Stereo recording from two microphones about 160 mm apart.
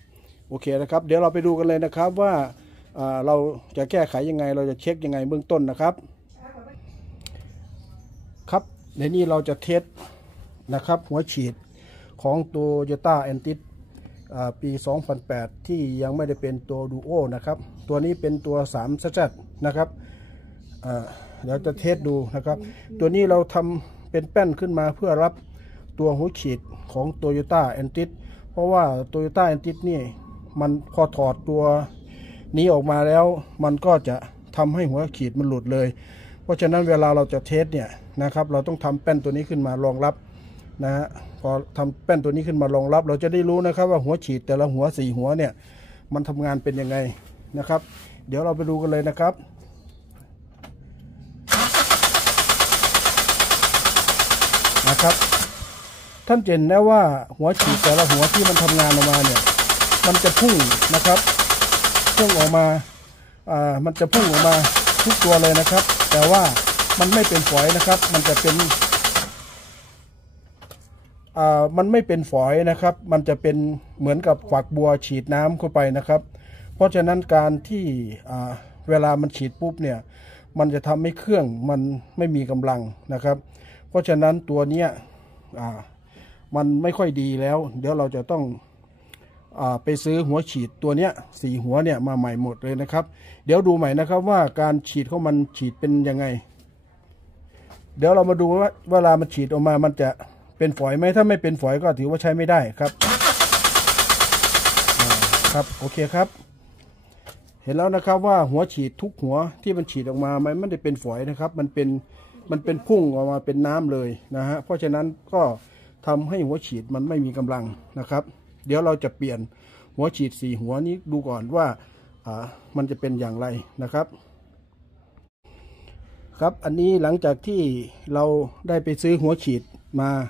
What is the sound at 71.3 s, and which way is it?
Speech, 15° left (ahead or behind).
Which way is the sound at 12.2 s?
5° left (ahead or behind).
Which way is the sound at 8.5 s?
Centre (ahead or behind).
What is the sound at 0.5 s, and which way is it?
Speech, 5° right (ahead or behind).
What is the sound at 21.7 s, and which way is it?
Speech, 20° left (ahead or behind).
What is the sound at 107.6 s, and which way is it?
A man's voice, 15° left (ahead or behind).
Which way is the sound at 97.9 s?
10° left (ahead or behind).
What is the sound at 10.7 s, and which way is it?
Speech, 25° left (ahead or behind).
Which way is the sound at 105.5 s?
15° left (ahead or behind).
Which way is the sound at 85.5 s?
10° left (ahead or behind).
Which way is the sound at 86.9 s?
10° left (ahead or behind).